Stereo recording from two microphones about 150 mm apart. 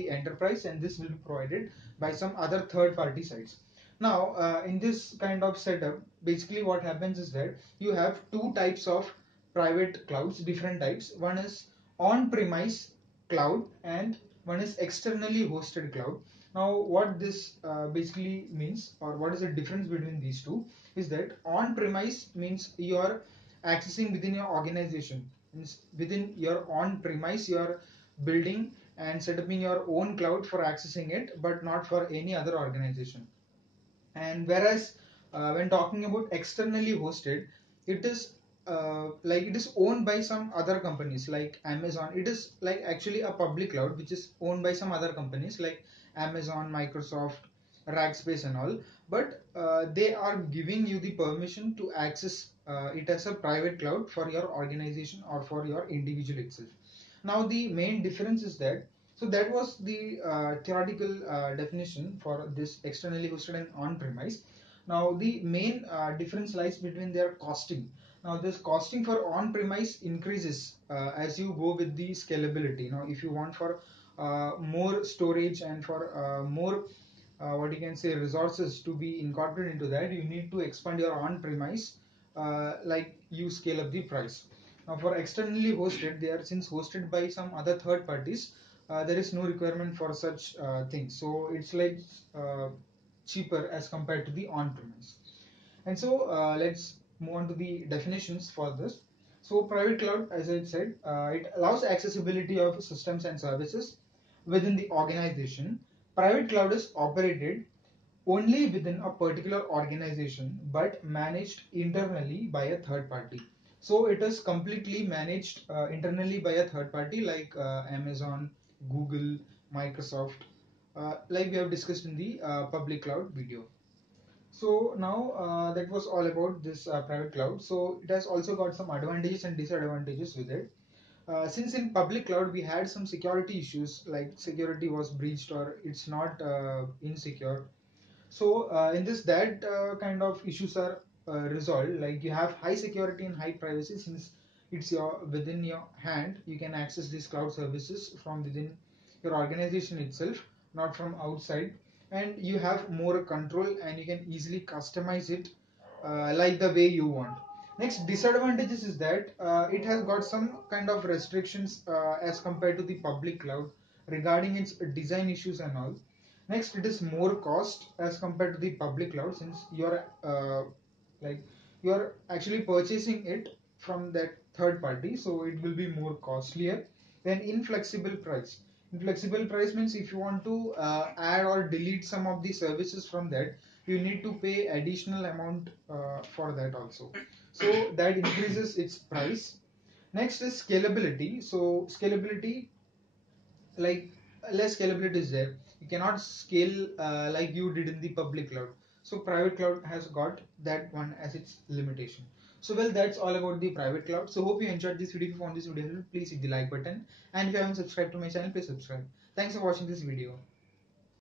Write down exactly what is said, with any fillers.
the enterprise, and this will be provided by some other third party sites. Now uh, in this kind of setup, basically what happens is that you have two types of private clouds, different types. One is on-premise cloud and one is externally hosted cloud. Now what this uh, basically means, or what is the difference between these two, is that on-premise means you are accessing within your organization. Within your on-premise you are building and setting up your own cloud for accessing it, but not for any other organization. And whereas uh, when talking about externally hosted, it is uh, like it is owned by some other companies like Amazon. It is like actually a public cloud which is owned by some other companies like Amazon, Microsoft, Rackspace and all, but uh, they are giving you the permission to access uh, it as a private cloud for your organization or for your individual itself. Now the main difference is that, so that was the uh, theoretical uh, definition for this externally hosted and on-premise. Now the main uh, difference lies between their costing. Now this costing for on-premise increases uh, as you go with the scalability. Now if you want for uh, more storage and for uh, more uh, what you can say resources to be incorporated into that, you need to expand your on-premise uh, like you scale up the price. Now for externally hosted, they are since hosted by some other third parties, Uh, there is no requirement for such uh, things, so it's like uh, cheaper as compared to the on-premise. And so uh, let's move on to the definitions for this. So private cloud, as I said, uh, it allows accessibility of systems and services within the organization. Private cloud is operated only within a particular organization but managed internally by a third party. So it is completely managed uh, internally by a third party like uh, Amazon, Google, Microsoft, uh, like we have discussed in the uh, public cloud video. So now uh, that was all about this uh, private cloud. So it has also got some advantages and disadvantages with it. Uh, since in public cloud we had some security issues, like security was breached or it's not uh, insecure. So uh, in this that uh, kind of issues are uh, resolved, like you have high security and high privacy. Since it's your within your hand, you can access these cloud services from within your organization itself, not from outside, and you have more control and you can easily customize it uh, like the way you want. Next disadvantages is that uh, it has got some kind of restrictions uh, as compared to the public cloud regarding its design issues and all. Next, it is more cost as compared to the public cloud, since you are uh, like you are actually purchasing it from that third party, so it will be more costlier. Then inflexible price. Inflexible price means if you want to uh, add or delete some of the services from that, you need to pay additional amount uh, for that also. So that increases its price. Next is scalability. So scalability, like less scalability is there. You cannot scale uh, like you did in the public cloud. So private cloud has got that one as its limitation. So well, that's all about the private cloud. So hope you enjoyed this video. If you found this video helpful, please hit the like button, and if you haven't subscribed to my channel, please subscribe. Thanks for watching this video.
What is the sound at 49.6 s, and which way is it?
Speech, 25° right (ahead or behind).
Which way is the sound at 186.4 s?
40° right (ahead or behind).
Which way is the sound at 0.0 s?
20° right (ahead or behind).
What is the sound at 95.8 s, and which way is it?
Speech, 30° right (ahead or behind).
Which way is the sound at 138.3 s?
20° right (ahead or behind).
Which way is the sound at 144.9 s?
25° right (ahead or behind).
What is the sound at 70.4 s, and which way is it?
Speech, 25° right (ahead or behind).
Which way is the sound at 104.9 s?
30° right (ahead or behind).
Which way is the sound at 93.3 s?
25° right (ahead or behind).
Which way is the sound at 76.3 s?
25° right (ahead or behind).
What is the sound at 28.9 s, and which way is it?
Speech, 25° right (ahead or behind).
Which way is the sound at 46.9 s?
25° right (ahead or behind).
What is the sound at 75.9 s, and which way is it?
Speech, 40° right (ahead or behind).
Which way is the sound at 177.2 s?
20° right (ahead or behind).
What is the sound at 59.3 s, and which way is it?
Speech, 30° right (ahead or behind).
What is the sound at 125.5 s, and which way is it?
Speech, 25° right (ahead or behind).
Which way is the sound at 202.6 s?
25° right (ahead or behind).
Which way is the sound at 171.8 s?
25° right (ahead or behind).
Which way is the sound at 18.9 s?
30° right (ahead or behind).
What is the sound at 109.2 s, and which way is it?
Speech, 30° right (ahead or behind).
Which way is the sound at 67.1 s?
30° right (ahead or behind).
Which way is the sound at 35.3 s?
30° right (ahead or behind).